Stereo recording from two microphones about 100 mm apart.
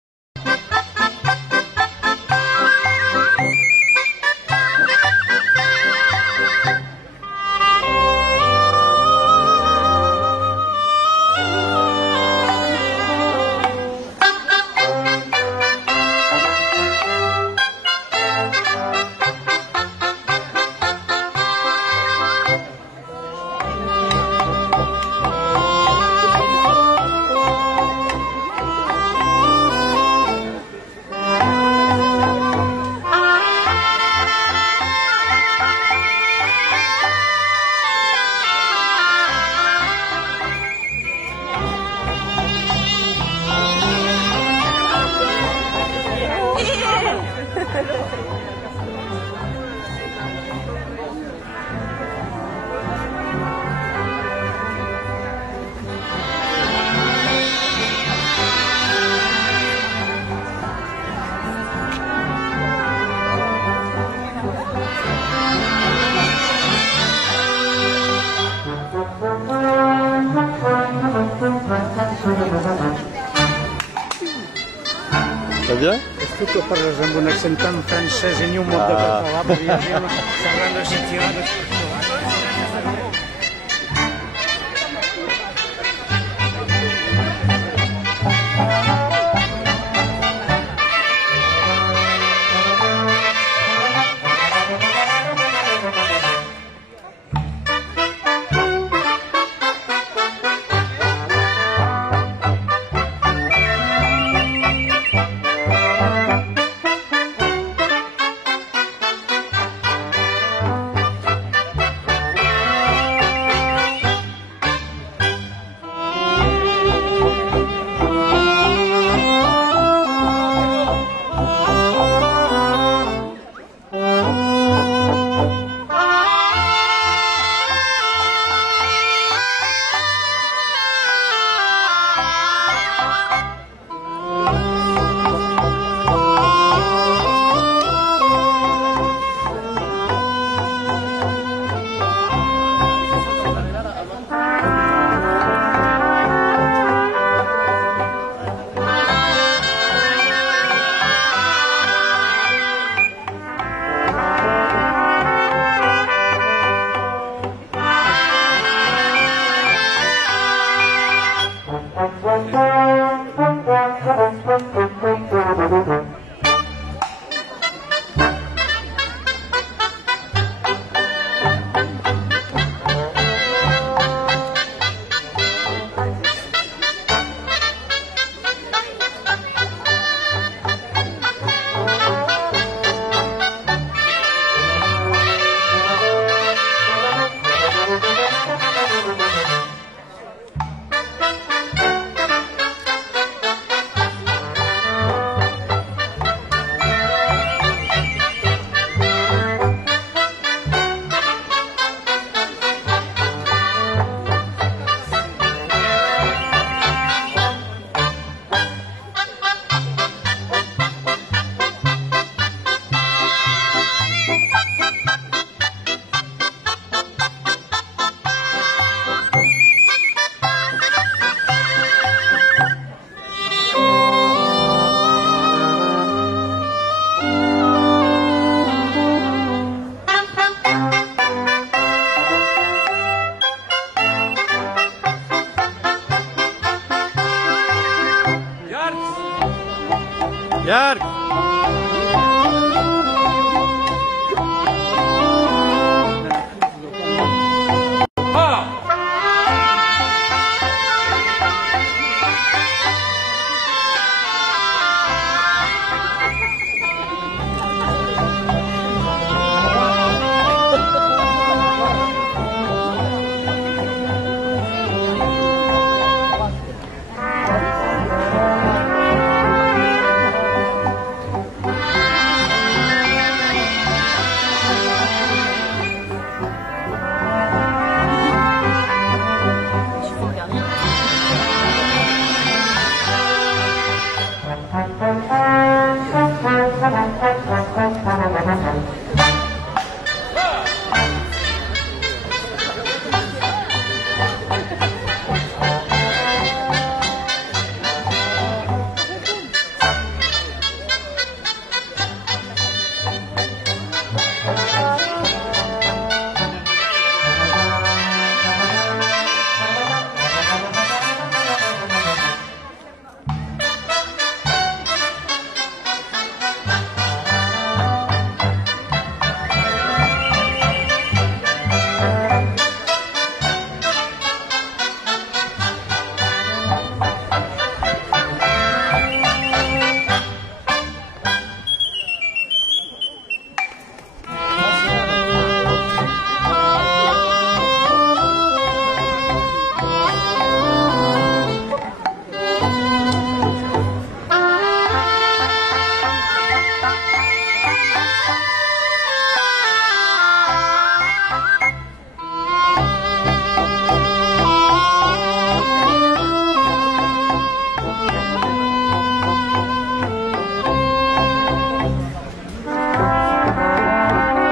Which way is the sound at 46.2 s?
Centre (ahead or behind).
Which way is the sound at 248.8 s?
20° right (ahead or behind).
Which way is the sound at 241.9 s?
35° right (ahead or behind).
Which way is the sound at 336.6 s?
40° right (ahead or behind).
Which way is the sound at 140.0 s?
30° right (ahead or behind).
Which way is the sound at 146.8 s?
15° left (ahead or behind).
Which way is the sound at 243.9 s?
15° right (ahead or behind).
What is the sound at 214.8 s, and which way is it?
Music, 10° right (ahead or behind).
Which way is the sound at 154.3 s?
15° right (ahead or behind).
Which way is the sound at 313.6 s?
15° right (ahead or behind).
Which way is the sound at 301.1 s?
15° right (ahead or behind).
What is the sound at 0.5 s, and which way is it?
Music, 5° left (ahead or behind).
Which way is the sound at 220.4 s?
15° left (ahead or behind).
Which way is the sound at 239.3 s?
30° right (ahead or behind).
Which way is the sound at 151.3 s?
15° right (ahead or behind).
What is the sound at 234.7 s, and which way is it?
Music, 20° right (ahead or behind).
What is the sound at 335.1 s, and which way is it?
Music, 15° right (ahead or behind).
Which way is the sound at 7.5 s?
15° left (ahead or behind).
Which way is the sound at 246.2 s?
25° right (ahead or behind).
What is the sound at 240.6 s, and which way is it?
Music, 5° right (ahead or behind).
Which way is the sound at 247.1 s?
15° right (ahead or behind).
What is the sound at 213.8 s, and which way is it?
Music, centre (ahead or behind).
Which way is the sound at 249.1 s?
Centre (ahead or behind).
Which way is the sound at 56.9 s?
15° left (ahead or behind).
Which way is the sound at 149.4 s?
15° right (ahead or behind).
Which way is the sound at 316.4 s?
15° right (ahead or behind).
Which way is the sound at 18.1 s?
10° right (ahead or behind).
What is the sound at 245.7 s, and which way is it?
Music, 10° right (ahead or behind).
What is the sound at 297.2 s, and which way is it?
Music, centre (ahead or behind).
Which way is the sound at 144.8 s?
20° right (ahead or behind).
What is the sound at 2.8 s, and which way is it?
Music, 25° right (ahead or behind).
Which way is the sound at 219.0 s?
Centre (ahead or behind).